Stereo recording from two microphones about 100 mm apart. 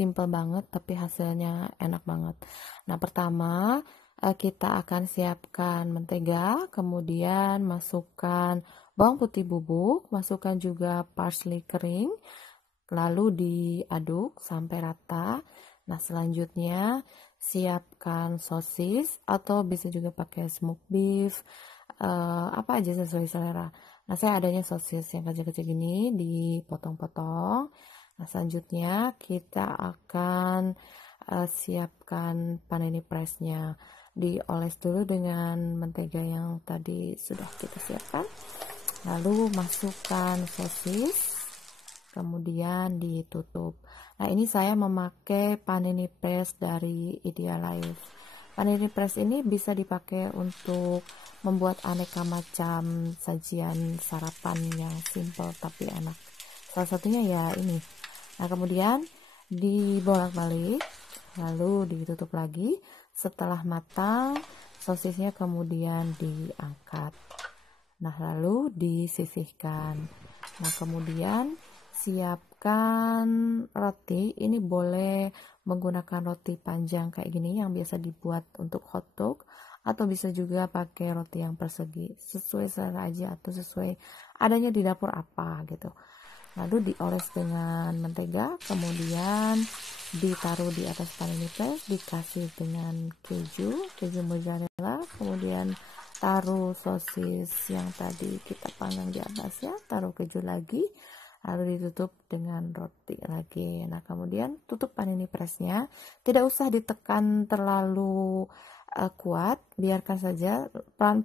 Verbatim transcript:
Simple banget tapi hasilnya enak banget. Nah, pertama kita akan siapkan mentega, kemudian masukkan bawang putih bubuk, masukkan juga parsley kering, lalu diaduk sampai rata. Nah, selanjutnya siapkan sosis atau bisa juga pakai smoked beef, uh, apa aja sesuai selera. Nah, saya adanya sosis yang kecil-kecil gini, dipotong-potong. Nah, selanjutnya kita akan uh, siapkan panini pressnya. Dioles dulu dengan mentega yang tadi sudah kita siapkan. Lalu masukkan sosis, kemudian ditutup. Nah, ini saya memakai panini press dari Idealife. Panini press ini bisa dipakai untuk membuat aneka macam sajian sarapan yang simple tapi enak. Salah satunya ya ini. Nah, kemudian dibolak-balik, lalu ditutup lagi. Setelah matang, sosisnya kemudian diangkat. Nah, lalu disisihkan. Nah, kemudian siapkan roti. Ini boleh menggunakan roti panjang kayak gini yang biasa dibuat untuk hotdog, atau bisa juga pakai roti yang persegi, sesuai selera aja atau sesuai adanya di dapur apa gitu. Lalu dioles dengan mentega, kemudian ditaruh di atas panini press, dikasih dengan keju, keju mozzarella, kemudian taruh sosis yang tadi kita panggang di atasnya, taruh keju lagi, lalu ditutup dengan roti lagi. Nah, kemudian tutup panini pressnya, tidak usah ditekan terlalu uh, kuat, biarkan saja pelan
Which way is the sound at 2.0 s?
65° left (ahead or behind).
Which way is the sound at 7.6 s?
45° left (ahead or behind).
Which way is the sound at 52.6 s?
40° left (ahead or behind).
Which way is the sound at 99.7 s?
40° left (ahead or behind).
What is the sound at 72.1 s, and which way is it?
Speech, 35° left (ahead or behind).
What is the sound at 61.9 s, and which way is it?
A woman's voice, 35° left (ahead or behind).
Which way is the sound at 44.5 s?
45° left (ahead or behind).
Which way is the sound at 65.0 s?
40° left (ahead or behind).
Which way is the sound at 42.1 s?
40° left (ahead or behind).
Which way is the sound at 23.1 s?
50° left (ahead or behind).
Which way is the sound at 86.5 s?
Centre (ahead or behind).